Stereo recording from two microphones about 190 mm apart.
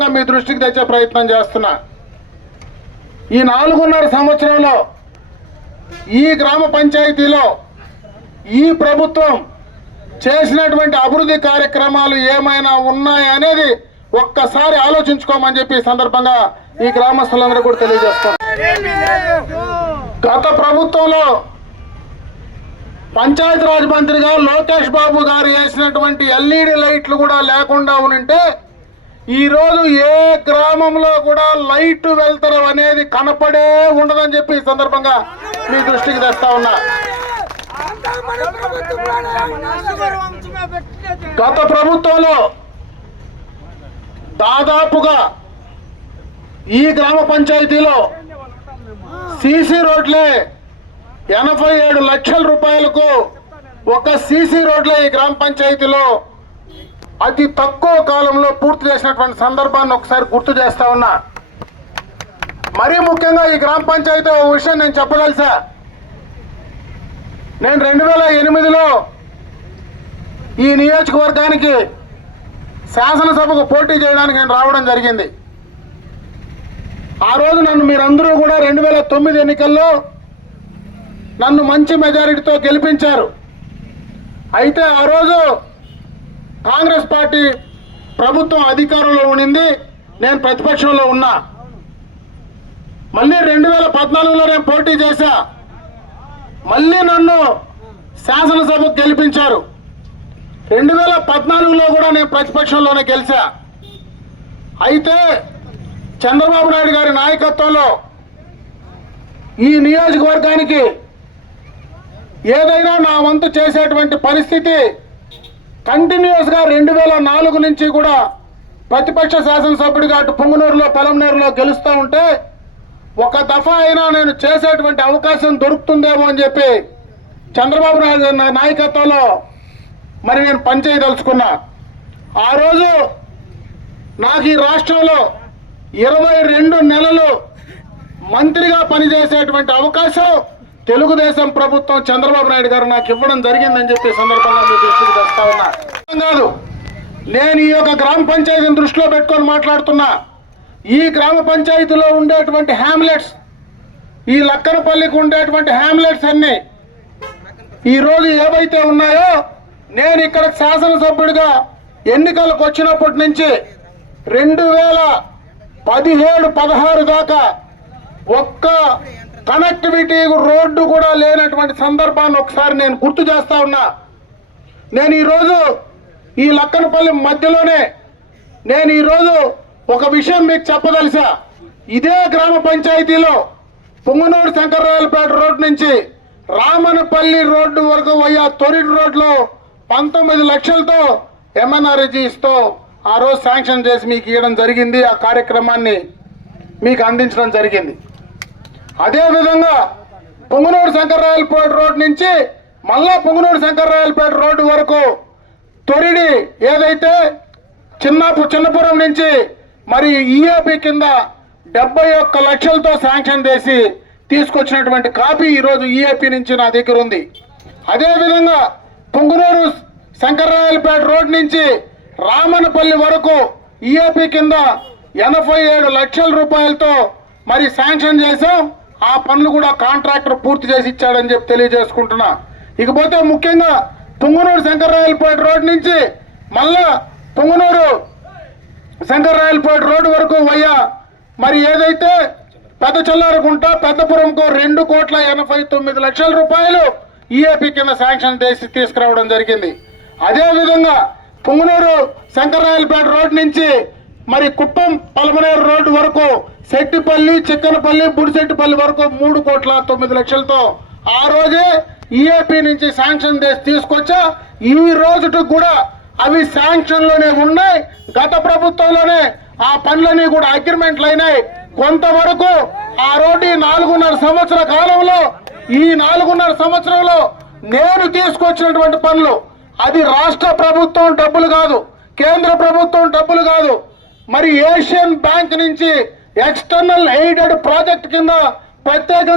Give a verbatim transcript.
మీ దృష్టికి తెచ్చే ప్రయత్నం చేస్తున్నా. ఈ నాలుగున్నర సంవత్సరంలో ఈ గ్రామ పంచాయతీలో ఈ ప్రభుత్వం చేసినటువంటి అభివృద్ధి కార్యక్రమాలు ఏమైనా ఉన్నాయనేది ఒక్కసారి ఆలోచించుకోమని చెప్పి ఈ సందర్భంగా ఈ గ్రామస్తులందరూ కూడా తెలియజేస్తాం. గత ప్రభుత్వంలో పంచాయతీరాజ్ మంత్రిగా లోకేష్ బాబు గారు వేసినటువంటి ఎల్ఈడి లైట్లు కూడా లేకుండా ఉంటే ఈరోజు ఏ గ్రామంలో కూడా లైట్ వెళ్తారు అనేది కనపడే ఉండదని చెప్పి ఈ సందర్భంగా మీ దృష్టికి తెస్తా ఉన్నా. గత ప్రభుత్వంలో దాదాపుగా ఈ గ్రామ పంచాయతీలో సీసీ రోడ్లే ఎనభై ఏడు లక్షల రూపాయలకు ఒక సీసీ రోడ్లే ఈ గ్రామ పంచాయతీలో అతి తక్కువ కాలంలో పూర్తి చేసినటువంటి సందర్భాన్ని ఒకసారి గుర్తు చేస్తా ఉన్నా. మరీ ముఖ్యంగా ఈ గ్రామ పంచాయతీ ఒక విషయం నేను చెప్పగలసా. నేను రెండు వేల ఎనిమిదిలో ఈ నియోజకవర్గానికి శాసనసభకు పోటీ చేయడానికి నేను రావడం జరిగింది. ఆ రోజు నన్ను మీరందరూ కూడా రెండు వేల తొమ్మిది ఎన్నికల్లో నన్ను మంచి మెజారిటీతో గెలిపించారు. అయితే ఆ రోజు కాంగ్రెస్ పార్టీ ప్రభుత్వం అధికారంలో ఉండింది, నేను ప్రతిపక్షంలో ఉన్నా. మళ్ళీ రెండు వేల పద్నాలుగులో నేను పోటీ చేశా, మళ్ళీ నన్ను శాసనసభకు గెలిపించారు. రెండు వేల పద్నాలుగులో కూడా నేను ప్రతిపక్షంలోనే గెలిచా. అయితే చంద్రబాబు నాయుడు గారి నాయకత్వంలో ఈ నియోజకవర్గానికి ఏదైనా నా వంతు చేసేటువంటి పరిస్థితి కంటిన్యూస్గా రెండు వేల నాలుగు నుంచి కూడా ప్రతిపక్ష శాసనసభ్యుడిగా అటు పొంగునూరులో పొలంనేరులో గెలుస్తూ ఉంటే ఒక దఫా అయినా నేను చేసేటువంటి అవకాశం దొరుకుతుందేమో అని చెప్పి చంద్రబాబు నాయుడు నాయకత్వంలో మరి నేను పనిచేయదలుచుకున్నా. ఆ రోజు నాకు ఈ రాష్ట్రంలో ఇరవై రెండు నెలలు మంత్రిగా పనిచేసేటువంటి అవకాశం తెలుగుదేశం ప్రభుత్వం చంద్రబాబు నాయుడు గారు నాకు ఇవ్వడం జరిగిందని చెప్పి సందర్భంగా మీ దృష్టికి తెస్తా ఉన్నా. కాదు, నేను ఈ యొక్క గ్రామ పంచాయతీని దృష్టిలో పెట్టుకొని మాట్లాడుతున్నా. ఈ గ్రామ పంచాయతీలో ఉండేటువంటి హ్యామ్లెట్స్, ఈ లక్కనపల్లికి ఉండేటువంటి హ్యామ్లెట్స్ అన్ని ఈరోజు ఏవైతే ఉన్నాయో నేను ఇక్కడ శాసనసభ్యుడిగా ఎన్నికలకు వచ్చినప్పటి నుంచి రెండు వేల పదిహేడు పదహారు దాకా ఒక్క కనెక్టివిటీ రోడ్డు కూడా లేనటువంటి సందర్భాన్ని ఒకసారి నేను గుర్తు చేస్తా ఉన్నా. నేను ఈరోజు ఈ లక్కనపల్లి మధ్యలోనే నేను ఈరోజు ఒక విషయం మీకు చెప్పదలిసా. ఇదే గ్రామ పంచాయతీలో పొంగునూరు శంకర్రాయలపేట రోడ్డు నుంచి రామనపల్లి రోడ్డు వరకు వయ్యా తొరిటి రోడ్లో పంతొమ్మిది లక్షలతో ఎంఎన్ఆర్జీస్తో ఆ రోజు శాంక్షన్ చేసి మీకు ఇవ్వడం జరిగింది. ఆ కార్యక్రమాన్ని మీకు అందించడం జరిగింది. అదేవిధంగా పొంగునూరు శంకర్రాయలపేట రోడ్డు నుంచి మళ్ళా పొంగునూరు శంకర్రాయలపేట రోడ్డు వరకు తొరిడి ఏదైతే చిన్న చిన్నపురం నుంచి మరి ఈఏపీ కింద డెబ్బై ఒక్క లక్షలతో శాంక్షన్ చేసి తీసుకొచ్చినటువంటి కాపీ ఈరోజు ఈఏపీ నుంచి నా దగ్గర ఉంది. అదేవిధంగా పొంగునూరు శంకర్రాయలపేట రోడ్డు నుంచి రామనపల్లి వరకు ఈఏపీ కింద ఎనభై ఏడు లక్షల రూపాయలతో మరి శాంక్షన్ చేసాం. ఆ పనులు కూడా కాంట్రాక్టర్ పూర్తి చేసి ఇచ్చాడని చెప్పి తెలియజేసుకుంటున్నా. ఇకపోతే ముఖ్యంగా పొంగునూరు శంకర్రాయలపేట రోడ్డు నుంచి మళ్ళా పొంగునూరు శంకర్రాయలపేట రోడ్డు వరకు వయ్యా మరి ఏదైతే పెద్ద చల్లారకుంట పెద్దపురంకు రెండు కోట్ల ఎనభై తొమ్మిది లక్షల రూపాయలు ఈఏపీ కింద శాంక్షన్ చేసి తీసుకురావడం జరిగింది. అదేవిధంగా పొంగునూరు శంకర్రాయలపేట రోడ్డు నుంచి మరి కుప్పం పలమనేరు రోడ్డు వరకు శెట్టిపల్లి చిక్కనపల్లి బుడిశెట్టిపల్లి వరకు మూడు కోట్ల తొమ్మిది లక్షలతో ఆ రోజే ఈఏపీ నుంచి శాంక్షన్ చేసి తీసుకొచ్చా. ఈ రోజుకు కూడా అవి శాంక్షన్లోనే ఉన్నాయి. గత ప్రభుత్వంలోనే ఆ పనులన్నీ కూడా అగ్రిమెంట్లు అయినాయి. కొంతవరకు ఆ రోడ్డు నాలుగున్నర సంవత్సర కాలంలో ఈ నాలుగున్నర సంవత్సరంలో నేను తీసుకొచ్చినటువంటి పనులు అది రాష్ట్ర ప్రభుత్వం డబ్బులు కాదు, కేంద్ర ప్రభుత్వం డబ్బులు కాదు, మరి ఏషియన్ బ్యాంక్ నుంచి ఎక్స్టర్నల్ ఎయిడెడ్ ప్రాజెక్ట్ కింద ప్రత్యేకంగా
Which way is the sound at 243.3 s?
75° left (ahead or behind).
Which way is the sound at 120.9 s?
30° left (ahead or behind).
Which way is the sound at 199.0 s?
35° left (ahead or behind).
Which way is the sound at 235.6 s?
85° left.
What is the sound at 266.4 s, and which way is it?
A man's voice, 85° left.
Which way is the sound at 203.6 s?
35° left (ahead or behind).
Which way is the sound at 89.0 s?
40° left (ahead or behind).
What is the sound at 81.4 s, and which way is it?
A man's voice, 35° left (ahead or behind).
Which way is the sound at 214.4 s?
85° left.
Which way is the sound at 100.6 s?
35° left (ahead or behind).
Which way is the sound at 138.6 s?
30° left (ahead or behind).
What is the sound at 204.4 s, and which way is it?
A man's voice, 75° left (ahead or behind).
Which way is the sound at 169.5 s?
35° left (ahead or behind).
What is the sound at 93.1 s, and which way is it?
A man's voice, 35° left (ahead or behind).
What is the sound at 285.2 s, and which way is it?
A man's voice, 35° left (ahead or behind).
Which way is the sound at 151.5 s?
35° left (ahead or behind).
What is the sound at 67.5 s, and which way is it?
A man's voice, 35° left (ahead or behind).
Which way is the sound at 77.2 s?
40° left (ahead or behind).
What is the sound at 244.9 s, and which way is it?
Speech, 80° left.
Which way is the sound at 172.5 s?
35° left (ahead or behind).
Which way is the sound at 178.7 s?
35° left (ahead or behind).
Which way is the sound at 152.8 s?
75° left (ahead or behind).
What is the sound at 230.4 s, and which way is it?
A man's voice, 75° left (ahead or behind).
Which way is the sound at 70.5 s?
30° left (ahead or behind).